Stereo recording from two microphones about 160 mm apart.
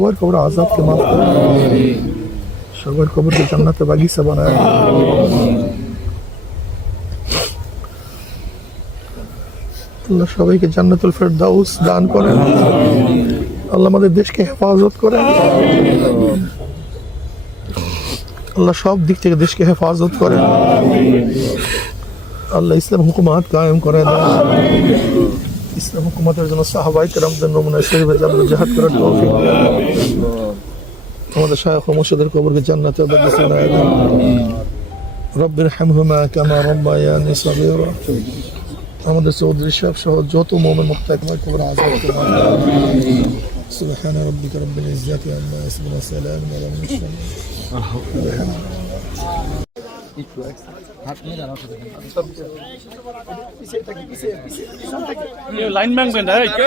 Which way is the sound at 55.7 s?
15° right (ahead or behind).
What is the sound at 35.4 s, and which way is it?
Speech, 80° right.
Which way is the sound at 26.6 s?
25° left (ahead or behind).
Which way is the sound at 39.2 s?
85° right.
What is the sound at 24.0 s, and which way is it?
A man's voice, 25° left (ahead or behind).